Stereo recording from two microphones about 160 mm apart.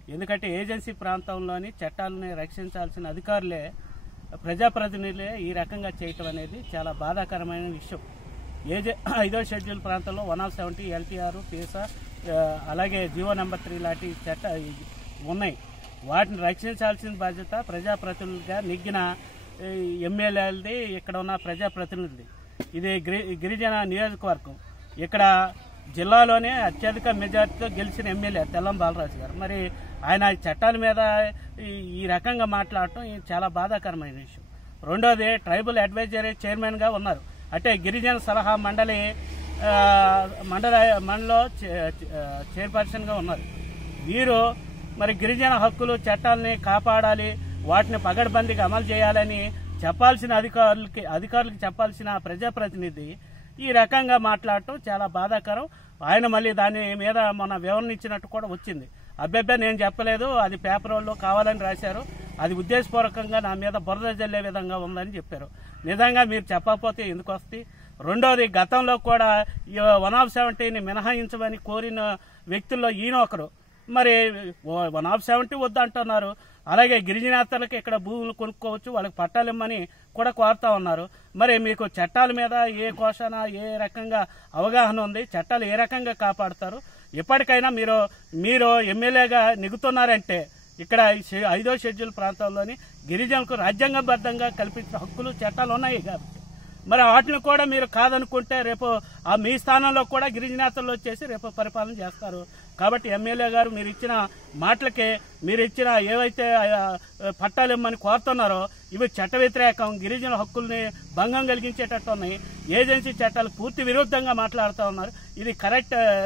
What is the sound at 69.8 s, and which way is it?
A man's voice, 15° left (ahead or behind).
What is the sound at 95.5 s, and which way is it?
Speech, 25° left (ahead or behind).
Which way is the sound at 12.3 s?
20° left (ahead or behind).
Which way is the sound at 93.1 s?
20° left (ahead or behind).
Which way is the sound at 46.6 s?
15° left (ahead or behind).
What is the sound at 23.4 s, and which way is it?
Speech, 20° left (ahead or behind).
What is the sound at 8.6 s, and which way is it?
Speech, 15° left (ahead or behind).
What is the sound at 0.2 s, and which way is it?
Speech, 15° left (ahead or behind).